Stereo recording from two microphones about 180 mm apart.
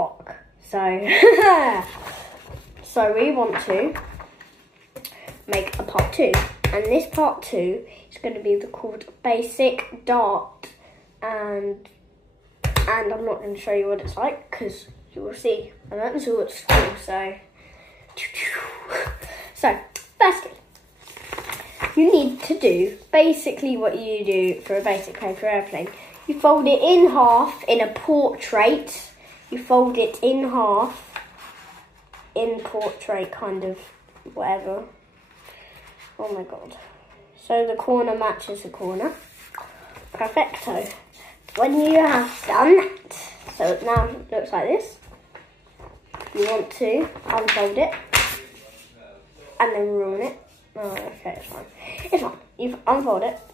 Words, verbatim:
So, so we want to make a part two. And this part two is going to be the called Basic Dart. And, and I'm not going to show you what it's like because you will see. I learned this all at school, so. So, firstly, you need to do basically what you do for a basic paper airplane. You fold it in half in a portrait. You fold it in half in portrait, kind of, whatever. Oh my god. So the corner matches the corner. Perfecto. When you have done that, so it now looks like this, you want to unfold it and then ruin it. Oh, okay, it's fine. It's fine. You unfold it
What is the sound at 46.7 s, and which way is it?
Speech, centre (ahead or behind).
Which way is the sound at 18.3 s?
Centre (ahead or behind).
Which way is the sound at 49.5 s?
10° right (ahead or behind).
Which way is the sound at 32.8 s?
10° right (ahead or behind).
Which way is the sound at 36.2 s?
5° right (ahead or behind).